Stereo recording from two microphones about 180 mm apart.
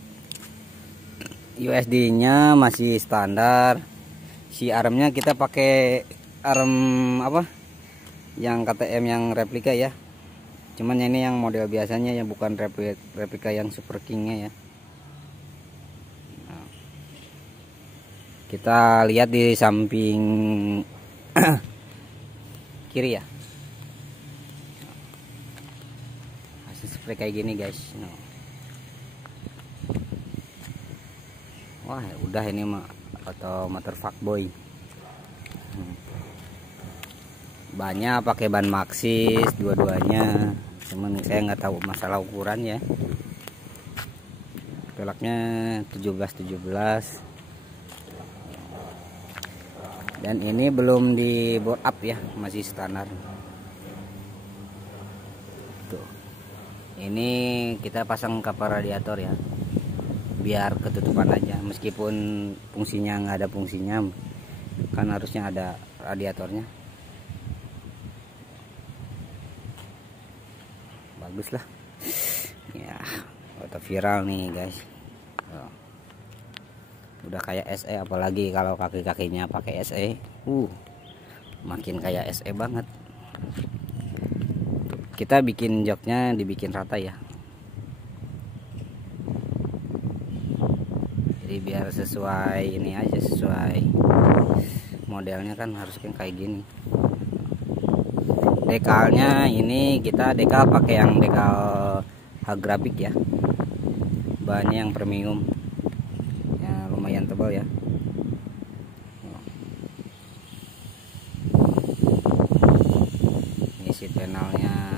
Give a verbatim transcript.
U S D-nya masih standar. Si armnya kita pakai arm apa? Yang K T M yang replika ya. Cuman ini yang model biasanya ya, bukan replika, replika yang Super King-nya ya. Nah, kita lihat di samping kiri ya. Hasil spray kayak gini guys. Nah. Wah, udah ini mah otomotor fuckboy. Hmm. Banyak pakai ban Maxxis dua-duanya. Cuman saya nggak tahu masalah ukuran ya. Velgnya tujuh belas tujuh belas. Dan ini belum di bore up ya, masih standar. Tuh. Ini kita pasang cover radiator ya. Biar ketutupan aja, meskipun fungsinya nggak ada fungsinya, kan harusnya ada radiatornya. Bagus lah ya, foto viral nih guys. Oh. Udah kayak S E, apalagi kalau kaki-kakinya pakai S E, uh makin kayak S E banget. Kita bikin joknya dibikin rata ya, jadi biar sesuai ini aja, sesuai modelnya kan harus kayak gini. Dekalnya ini kita dekal pakai yang dekal Hagrabik ya, bahannya yang premium ya, lumayan tebal ya. Ini seat panelnya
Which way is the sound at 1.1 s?
5° right (ahead or behind).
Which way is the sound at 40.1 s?
15° right (ahead or behind).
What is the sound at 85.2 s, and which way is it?
Speech, centre (ahead or behind).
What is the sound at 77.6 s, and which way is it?
Speech, 20° left (ahead or behind).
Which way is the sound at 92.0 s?
5° right (ahead or behind).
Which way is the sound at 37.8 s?
Centre (ahead or behind).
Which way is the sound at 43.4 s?
20° left (ahead or behind).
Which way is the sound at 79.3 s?
45° left (ahead or behind).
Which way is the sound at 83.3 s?
25° left (ahead or behind).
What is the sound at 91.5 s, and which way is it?
Speech, 5° right (ahead or behind).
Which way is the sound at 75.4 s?
25° left (ahead or behind).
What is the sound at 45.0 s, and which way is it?
Speech, centre (ahead or behind).